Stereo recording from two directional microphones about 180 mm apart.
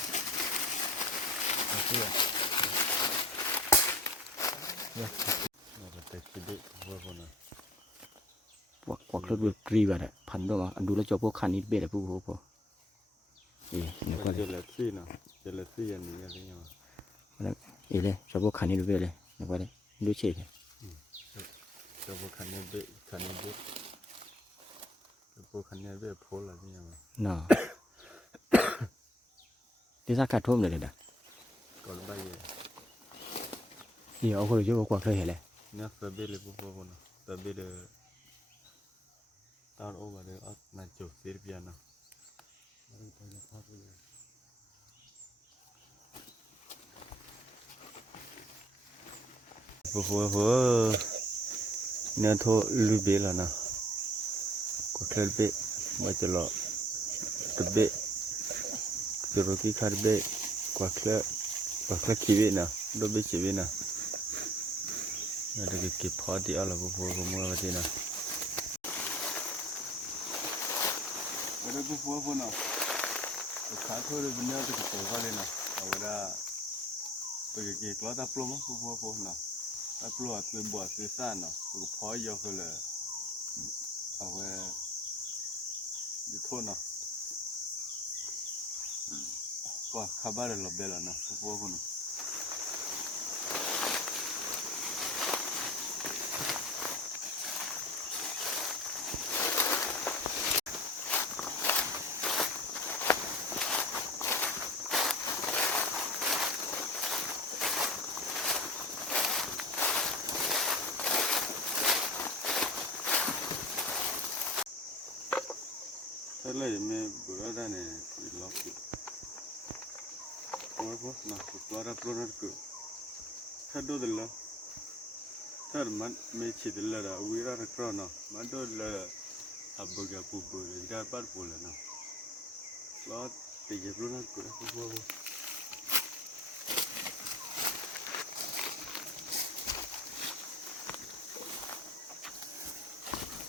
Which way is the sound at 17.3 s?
Centre (ahead or behind).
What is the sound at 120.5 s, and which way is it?
Speech, centre (ahead or behind).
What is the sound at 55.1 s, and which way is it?
Cricket, 15° right (ahead or behind).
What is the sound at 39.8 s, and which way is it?
Speech, 5° left (ahead or behind).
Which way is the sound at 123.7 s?
Centre (ahead or behind).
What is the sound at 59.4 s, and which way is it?
Cricket, 15° right (ahead or behind).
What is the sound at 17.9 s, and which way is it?
Speech, 15° left (ahead or behind).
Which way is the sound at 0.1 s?
40° left (ahead or behind).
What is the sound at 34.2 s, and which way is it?
Speech, 5° right (ahead or behind).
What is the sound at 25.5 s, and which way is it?
Speech, centre (ahead or behind).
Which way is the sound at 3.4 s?
10° left (ahead or behind).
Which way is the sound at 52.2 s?
15° right (ahead or behind).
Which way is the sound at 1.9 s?
25° left (ahead or behind).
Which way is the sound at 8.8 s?
5° right (ahead or behind).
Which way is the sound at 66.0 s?
Centre (ahead or behind).